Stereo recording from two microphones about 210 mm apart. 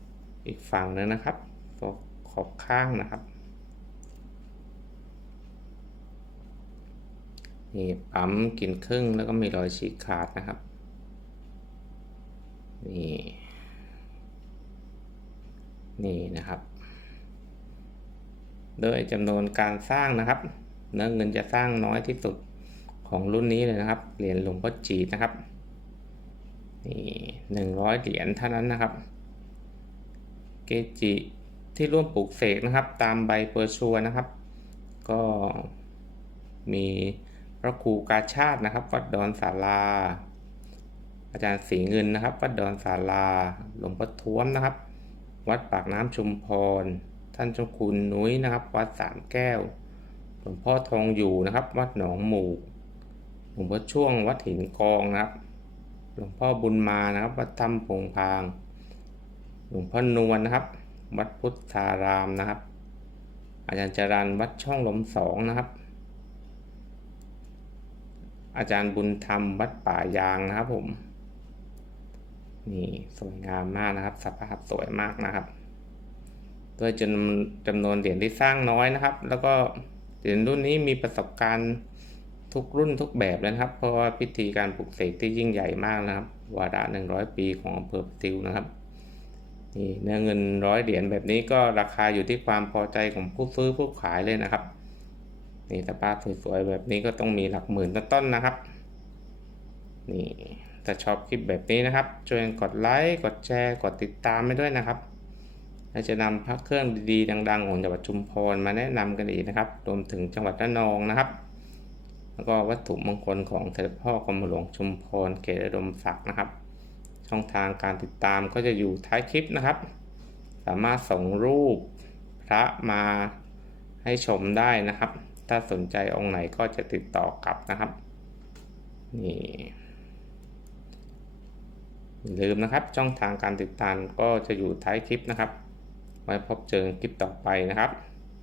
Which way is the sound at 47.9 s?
10° right (ahead or behind).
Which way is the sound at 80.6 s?
5° right (ahead or behind).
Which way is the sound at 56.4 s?
10° right (ahead or behind).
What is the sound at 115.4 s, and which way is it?
Speech, 5° right (ahead or behind).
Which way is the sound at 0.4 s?
5° right (ahead or behind).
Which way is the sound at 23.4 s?
5° right (ahead or behind).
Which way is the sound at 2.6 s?
50° right (ahead or behind).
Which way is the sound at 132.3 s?
5° right (ahead or behind).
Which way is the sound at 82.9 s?
10° right (ahead or behind).